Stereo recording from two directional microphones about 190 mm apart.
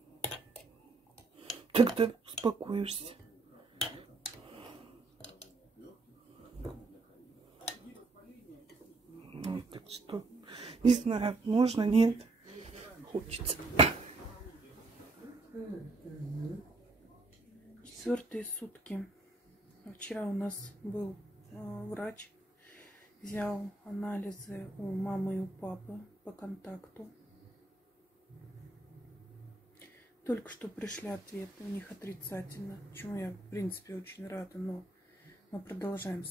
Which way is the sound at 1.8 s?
25° right (ahead or behind).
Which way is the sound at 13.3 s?
30° right (ahead or behind).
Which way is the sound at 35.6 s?
10° left (ahead or behind).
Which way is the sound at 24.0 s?
10° left (ahead or behind).